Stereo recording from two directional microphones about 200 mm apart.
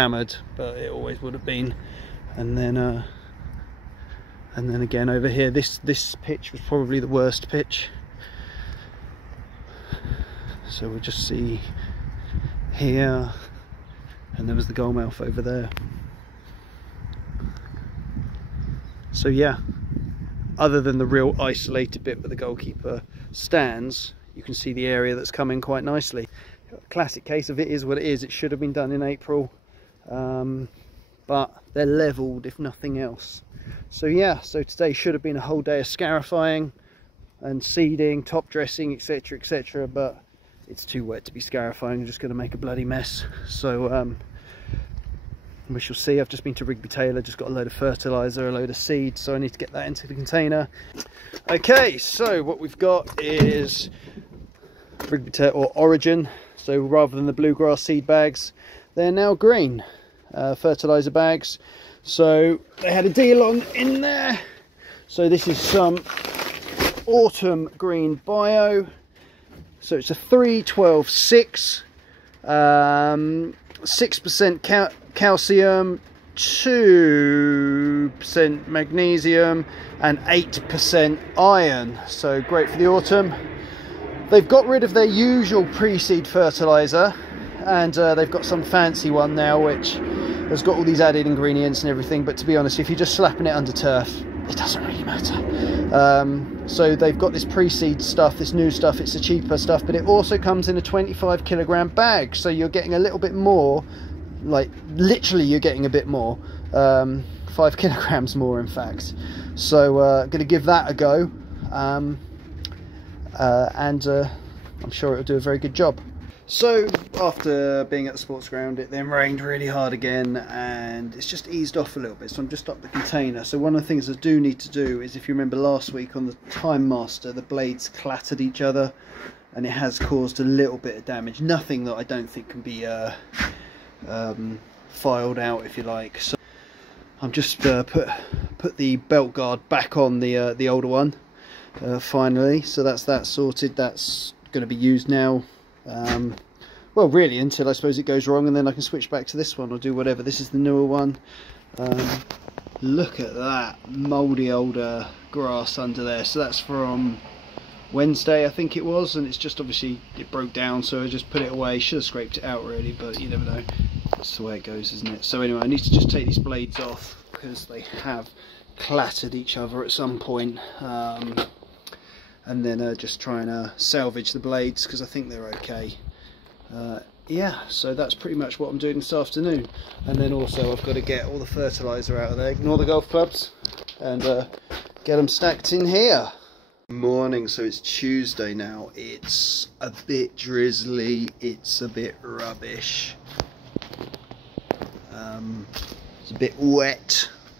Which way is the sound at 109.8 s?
20° left (ahead or behind).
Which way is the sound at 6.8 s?
25° left (ahead or behind).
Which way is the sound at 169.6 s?
10° left (ahead or behind).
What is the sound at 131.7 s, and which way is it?
Speech, 5° left (ahead or behind).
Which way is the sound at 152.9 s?
20° left (ahead or behind).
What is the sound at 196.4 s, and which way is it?
Speech, 5° left (ahead or behind).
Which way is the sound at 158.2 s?
20° left (ahead or behind).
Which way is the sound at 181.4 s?
10° right (ahead or behind).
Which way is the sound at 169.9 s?
20° left (ahead or behind).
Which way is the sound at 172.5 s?
10° left (ahead or behind).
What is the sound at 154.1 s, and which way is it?
Speech, 20° left (ahead or behind).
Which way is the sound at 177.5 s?
25° left (ahead or behind).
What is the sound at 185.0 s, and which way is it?
Speech, 15° left (ahead or behind).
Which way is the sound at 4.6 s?
25° left (ahead or behind).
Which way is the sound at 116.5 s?
10° left (ahead or behind).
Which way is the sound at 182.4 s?
10° left (ahead or behind).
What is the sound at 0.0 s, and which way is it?
Speech, 20° left (ahead or behind).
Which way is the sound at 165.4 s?
20° left (ahead or behind).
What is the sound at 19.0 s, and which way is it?
Speech, 10° left (ahead or behind).